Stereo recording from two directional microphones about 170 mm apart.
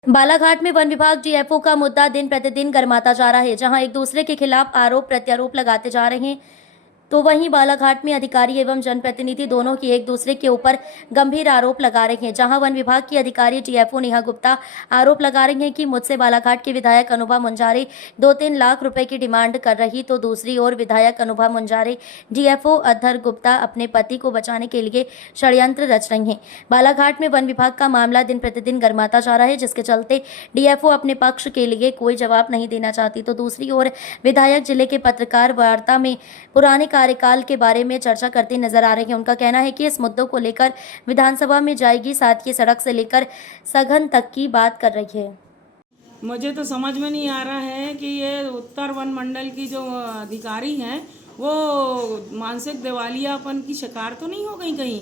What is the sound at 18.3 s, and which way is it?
A woman's voice, 45° left (ahead or behind).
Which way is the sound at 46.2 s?
10° right (ahead or behind).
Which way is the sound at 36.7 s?
50° left (ahead or behind).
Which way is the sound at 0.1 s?
45° left (ahead or behind).